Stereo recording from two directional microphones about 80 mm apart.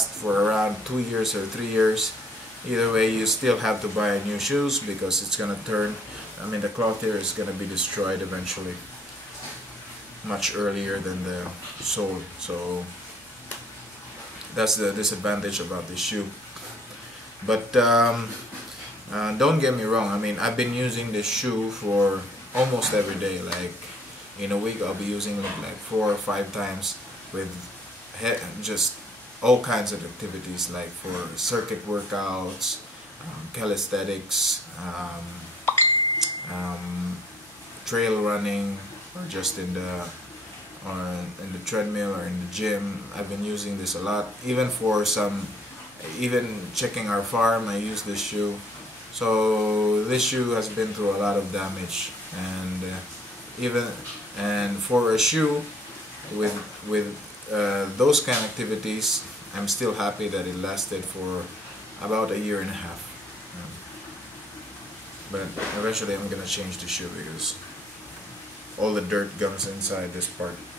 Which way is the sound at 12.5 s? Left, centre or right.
Right.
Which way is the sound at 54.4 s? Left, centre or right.
Centre.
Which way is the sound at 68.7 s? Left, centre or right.
Centre.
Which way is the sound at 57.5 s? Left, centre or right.
Centre.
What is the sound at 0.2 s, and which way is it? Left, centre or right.
Speech, centre.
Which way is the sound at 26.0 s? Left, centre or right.
Centre.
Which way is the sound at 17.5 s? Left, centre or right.
Centre.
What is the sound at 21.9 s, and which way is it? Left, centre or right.
Speech, right.